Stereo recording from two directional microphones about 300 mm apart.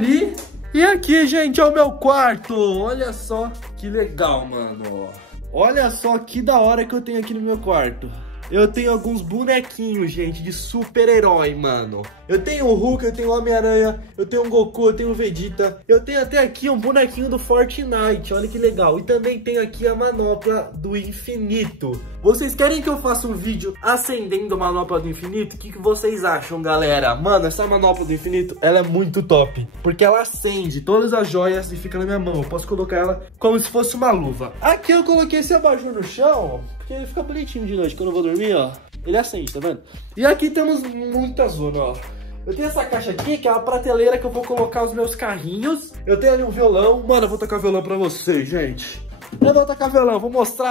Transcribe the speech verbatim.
ali. E aqui, gente, é o meu quarto. Olha só que legal, mano. Olha só que da hora que eu tenho aqui no meu quarto. Eu tenho alguns bonequinhos, gente, de super-herói, mano. Eu tenho o Hulk, eu tenho o Homem-Aranha, eu tenho o Goku, eu tenho o Vegeta. Eu tenho até aqui um bonequinho do Fortnite, olha que legal. E também tenho aqui a manopla do infinito. Vocês querem que eu faça um vídeo acendendo a manopla do infinito? O que, que vocês acham, galera? Mano, essa manopla do infinito, ela é muito top. Porque ela acende todas as joias e fica na minha mão. Eu posso colocar ela como se fosse uma luva. Aqui eu coloquei esse abajur no chão, porque ele fica bonitinho de noite quando eu vou dormir, ó. Ele acende, tá vendo? E aqui temos muita zona, ó. Eu tenho essa caixa aqui, que é uma prateleira que eu vou colocar os meus carrinhos. Eu tenho ali um violão. Mano, eu vou tocar violão pra vocês, gente. Eu vou tocar violão, vou mostrar.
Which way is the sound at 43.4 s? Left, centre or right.
Centre.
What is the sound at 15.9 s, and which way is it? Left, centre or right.
Speech, right.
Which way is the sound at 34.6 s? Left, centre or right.
Right.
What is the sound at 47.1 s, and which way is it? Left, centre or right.
Speech, centre.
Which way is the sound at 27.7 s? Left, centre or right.
Right.